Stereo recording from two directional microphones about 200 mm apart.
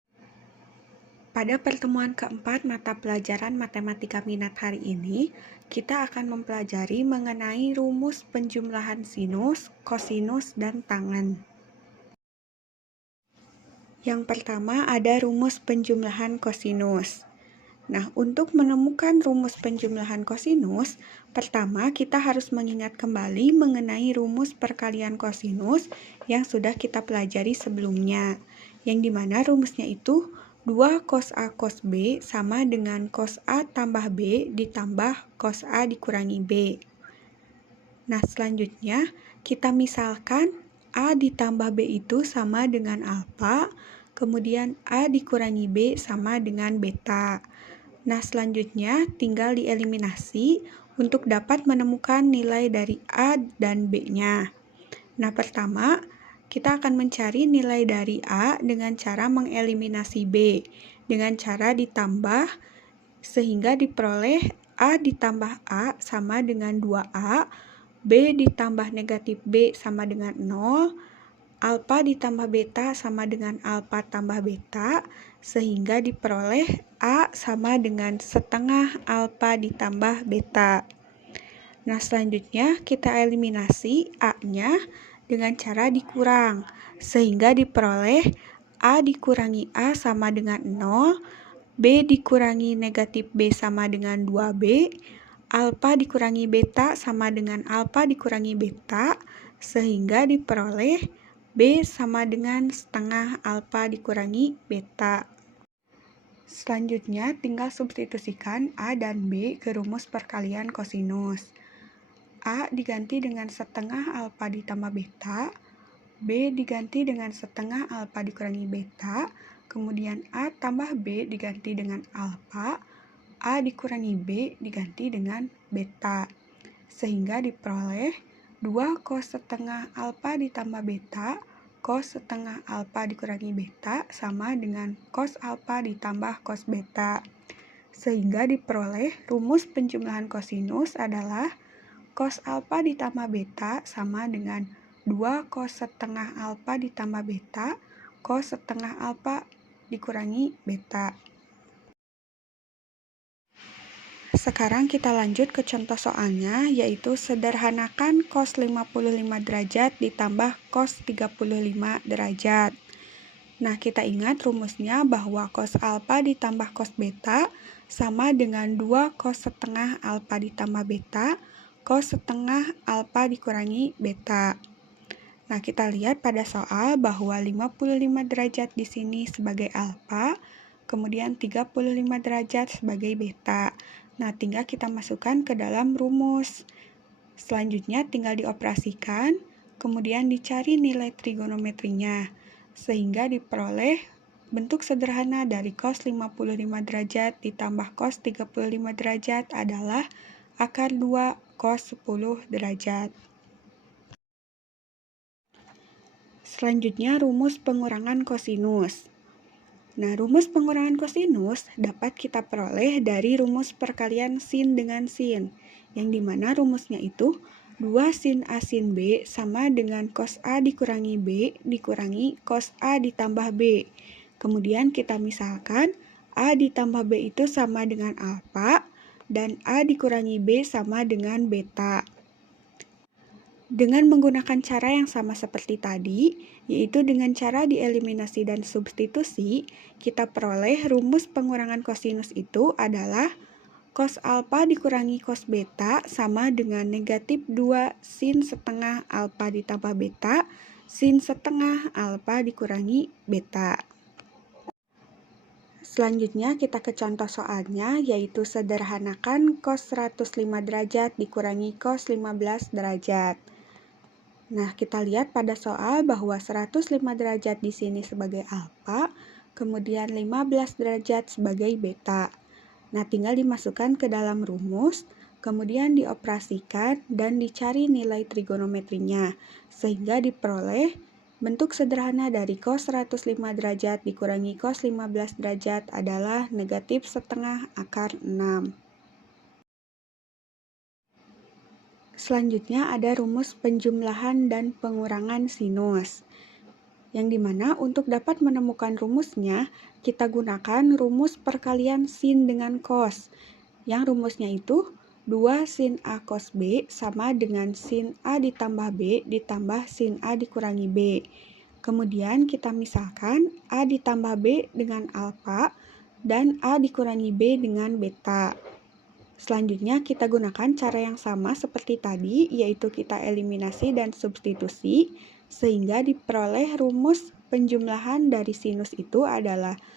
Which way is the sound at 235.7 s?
45° right (ahead or behind).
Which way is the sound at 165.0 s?
40° right (ahead or behind).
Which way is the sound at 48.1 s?
50° right (ahead or behind).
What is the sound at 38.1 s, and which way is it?
Speech, 50° right (ahead or behind).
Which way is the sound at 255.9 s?
25° right (ahead or behind).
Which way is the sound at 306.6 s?
35° right (ahead or behind).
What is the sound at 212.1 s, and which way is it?
Speech, 40° right (ahead or behind).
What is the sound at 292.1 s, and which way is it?
Speech, 30° right (ahead or behind).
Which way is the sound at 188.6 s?
40° right (ahead or behind).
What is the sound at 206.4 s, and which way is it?
Speech, 35° right (ahead or behind).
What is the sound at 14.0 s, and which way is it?
Speech, 40° right (ahead or behind).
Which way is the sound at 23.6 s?
45° right (ahead or behind).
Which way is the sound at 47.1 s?
55° right (ahead or behind).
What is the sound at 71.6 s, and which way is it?
A woman's voice, 50° right (ahead or behind).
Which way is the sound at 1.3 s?
45° right (ahead or behind).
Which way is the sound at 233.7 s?
40° right (ahead or behind).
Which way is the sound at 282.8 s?
30° right (ahead or behind).